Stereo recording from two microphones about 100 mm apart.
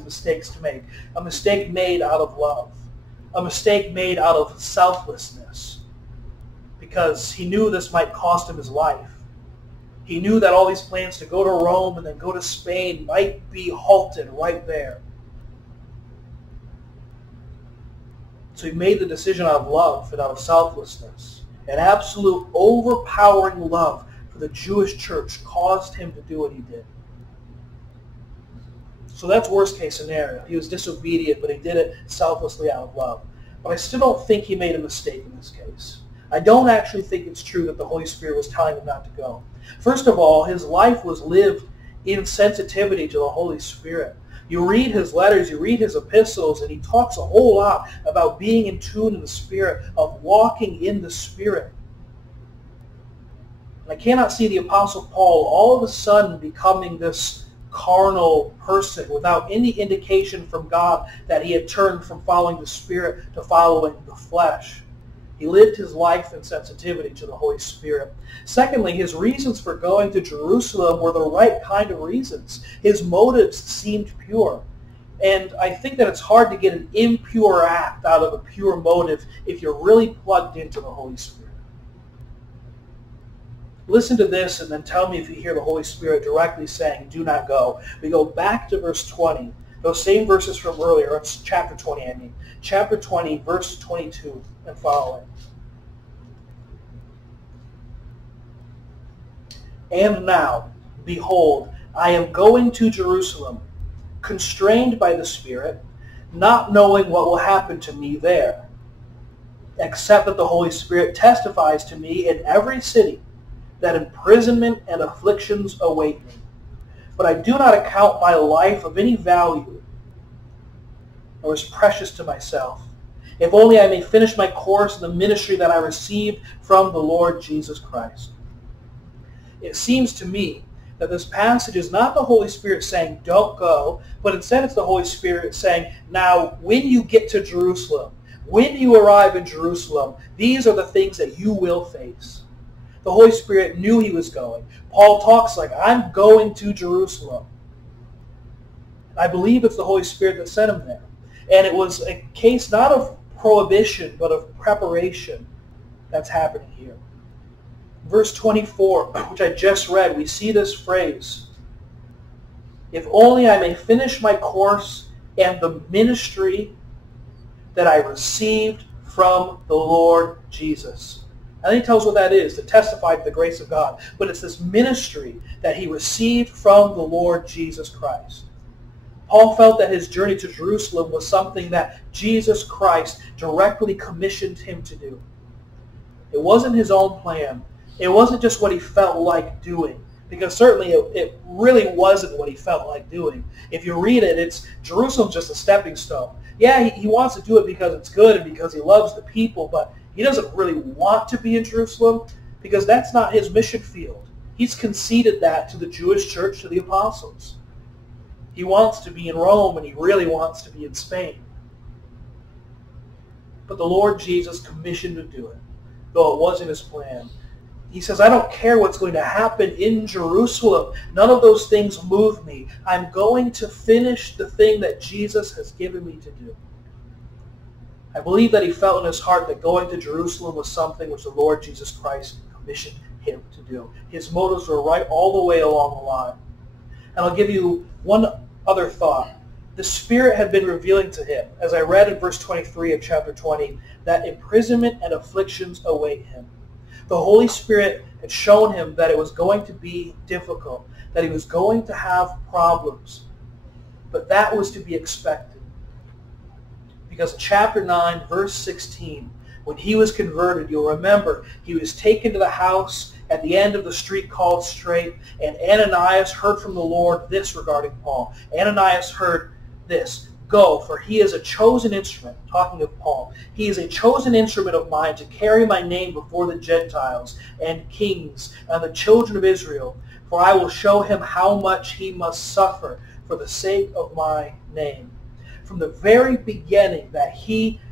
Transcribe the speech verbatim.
mistakes to make. A mistake made out of love. A mistake made out of selflessness. Because he knew this might cost him his life. He knew that all these plans to go to Rome and then go to Spain might be halted right there. So he made the decision out of love and out of selflessness. An absolute overpowering love for the Jewish church caused him to do what he did. So that's worst case scenario. He was disobedient, but he did it selflessly out of love. But I still don't think he made a mistake in this case. I don't actually think it's true that the Holy Spirit was telling him not to go. First of all, his life was lived in sensitivity to the Holy Spirit. You read his letters, you read his epistles, and he talks a whole lot about being in tune in the Spirit, of walking in the Spirit. And I cannot see the Apostle Paul all of a sudden becoming this carnal person without any indication from God that he had turned from following the Spirit to following the flesh. He lived his life in sensitivity to the Holy Spirit. Secondly, his reasons for going to Jerusalem were the right kind of reasons. His motives seemed pure. And I think that it's hard to get an impure act out of a pure motive if you're really plugged into the Holy Spirit. Listen to this and then tell me if you hear the Holy Spirit directly saying, do not go. We go back to verse twenty. Those same verses from earlier. It's chapter twenty, I mean. Chapter twenty, verse twenty-two and following. And now, behold, I am going to Jerusalem, constrained by the Spirit, not knowing what will happen to me there, except that the Holy Spirit testifies to me in every city that imprisonment and afflictions await me. But I do not account my life of any value, or as precious to myself, if only I may finish my course in the ministry that I received from the Lord Jesus Christ. It seems to me that this passage is not the Holy Spirit saying, don't go, but instead it's the Holy Spirit saying, now when you get to Jerusalem, when you arrive in Jerusalem, these are the things that you will face. The Holy Spirit knew he was going. Paul talks like, I'm going to Jerusalem. I believe it's the Holy Spirit that sent him there. And it was a case not of prohibition, but of preparation that's happening here. Verse twenty-four, which I just read, we see this phrase, if only I may finish my course and the ministry that I received from the Lord Jesus. And then he tells what that is, to testify to the grace of God. But it's this ministry that he received from the Lord Jesus Christ. Paul felt that his journey to Jerusalem was something that Jesus Christ directly commissioned him to do. It wasn't his own plan. It wasn't just what he felt like doing. Because certainly it, it really wasn't what he felt like doing. If you read it, it's Jerusalem's just a stepping stone. Yeah, he, he wants to do it because it's good and because he loves the people, but he doesn't really want to be in Jerusalem because that's not his mission field. He's conceded that to the Jewish church, to the apostles. He wants to be in Rome and he really wants to be in Spain. But the Lord Jesus commissioned him to do it, though it wasn't his plan. He says, I don't care what's going to happen in Jerusalem. None of those things move me. I'm going to finish the thing that Jesus has given me to do. I believe that he felt in his heart that going to Jerusalem was something which the Lord Jesus Christ commissioned him to do. His motives were right all the way along the line. And I'll give you one other thought. The Spirit had been revealing to him, as I read in verse twenty-three of chapter twenty, that imprisonment and afflictions await him. The Holy Spirit had shown him that it was going to be difficult, that he was going to have problems. But that was to be expected. Because chapter nine, verse sixteen, when he was converted, you'll remember, he was taken to the house at the end of the street called Straight, and Ananias heard from the Lord this regarding Paul. Ananias heard this, go, for he is a chosen instrument, talking of Paul, he is a chosen instrument of mine to carry my name before the Gentiles and kings and the children of Israel, for I will show him how much he must suffer for the sake of my name. From the very beginning that he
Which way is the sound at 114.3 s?
5° right (ahead or behind).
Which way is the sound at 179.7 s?
Centre (ahead or behind).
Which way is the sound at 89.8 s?
5° right (ahead or behind).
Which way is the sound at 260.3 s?
Centre (ahead or behind).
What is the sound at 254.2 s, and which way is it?
Speech, centre (ahead or behind).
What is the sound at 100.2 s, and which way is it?
Speech, centre (ahead or behind).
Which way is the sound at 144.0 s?
Centre (ahead or behind).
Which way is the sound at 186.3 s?
Centre (ahead or behind).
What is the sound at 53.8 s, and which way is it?
A man's voice, 5° right (ahead or behind).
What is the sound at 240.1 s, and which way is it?
Speech, centre (ahead or behind).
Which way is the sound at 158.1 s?
5° right (ahead or behind).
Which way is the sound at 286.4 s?
Centre (ahead or behind).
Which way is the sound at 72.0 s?
Centre (ahead or behind).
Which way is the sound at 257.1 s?
5° right (ahead or behind).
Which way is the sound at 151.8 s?
Centre (ahead or behind).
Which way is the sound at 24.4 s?
5° right (ahead or behind).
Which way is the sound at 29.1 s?
Centre (ahead or behind).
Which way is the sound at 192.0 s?
Centre (ahead or behind).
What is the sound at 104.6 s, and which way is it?
Speech, 5° right (ahead or behind).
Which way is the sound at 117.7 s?
Centre (ahead or behind).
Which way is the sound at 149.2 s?
Centre (ahead or behind).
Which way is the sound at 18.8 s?
5° right (ahead or behind).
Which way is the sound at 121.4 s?
Centre (ahead or behind).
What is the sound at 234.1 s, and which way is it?
Speech, 5° right (ahead or behind).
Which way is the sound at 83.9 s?
Centre (ahead or behind).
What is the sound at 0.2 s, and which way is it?
Speech, 5° right (ahead or behind).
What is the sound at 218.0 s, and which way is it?
Speech, 5° right (ahead or behind).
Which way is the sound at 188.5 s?
5° right (ahead or behind).